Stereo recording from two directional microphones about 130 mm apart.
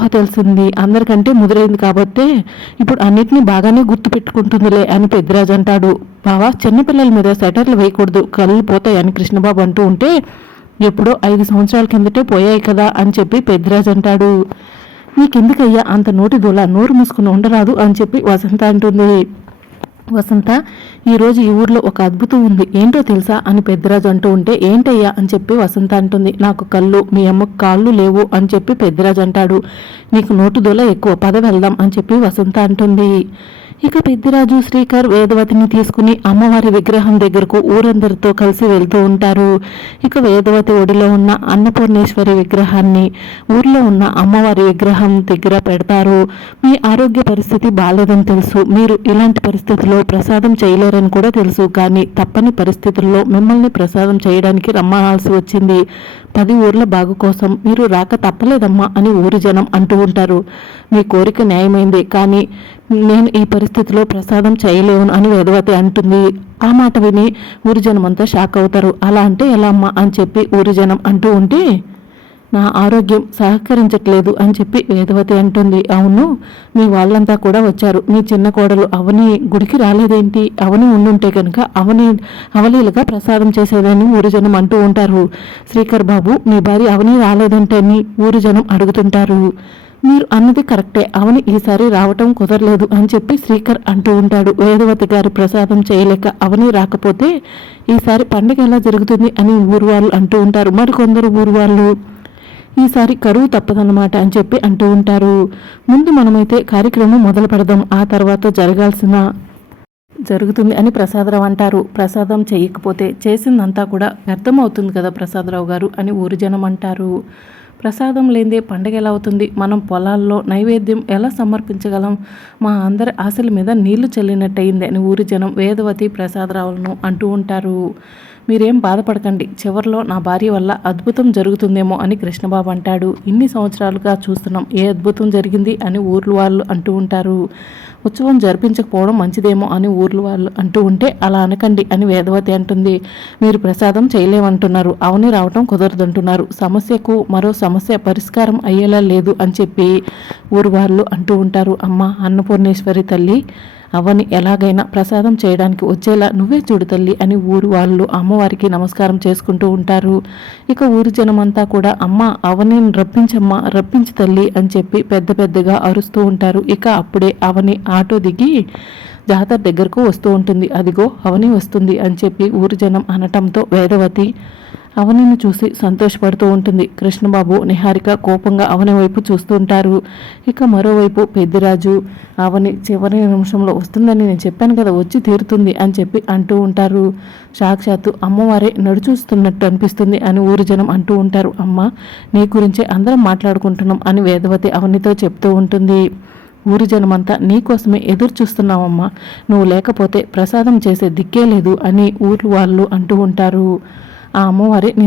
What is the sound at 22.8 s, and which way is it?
A woman's voice, 30° left (ahead or behind).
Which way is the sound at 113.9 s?
5° left (ahead or behind).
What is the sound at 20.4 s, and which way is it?
A woman's voice, 35° left (ahead or behind).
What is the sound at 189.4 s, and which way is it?
Speech, 40° left (ahead or behind).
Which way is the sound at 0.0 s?
35° left (ahead or behind).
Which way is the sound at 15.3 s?
25° left (ahead or behind).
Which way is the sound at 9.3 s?
20° left (ahead or behind).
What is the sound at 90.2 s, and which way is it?
Speech, 35° left (ahead or behind).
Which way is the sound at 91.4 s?
30° left (ahead or behind).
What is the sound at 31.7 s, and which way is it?
A man's voice, 40° left (ahead or behind).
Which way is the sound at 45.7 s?
55° left (ahead or behind).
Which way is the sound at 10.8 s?
35° left (ahead or behind).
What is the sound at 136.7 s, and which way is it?
A woman's voice, 25° left (ahead or behind).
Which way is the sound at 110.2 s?
20° left (ahead or behind).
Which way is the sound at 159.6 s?
35° left (ahead or behind).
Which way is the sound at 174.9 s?
35° left (ahead or behind).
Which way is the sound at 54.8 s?
35° left (ahead or behind).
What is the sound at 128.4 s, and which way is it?
A woman's voice, 5° left (ahead or behind).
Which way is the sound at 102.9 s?
30° left (ahead or behind).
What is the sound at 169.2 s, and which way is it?
A woman's voice, 30° left (ahead or behind).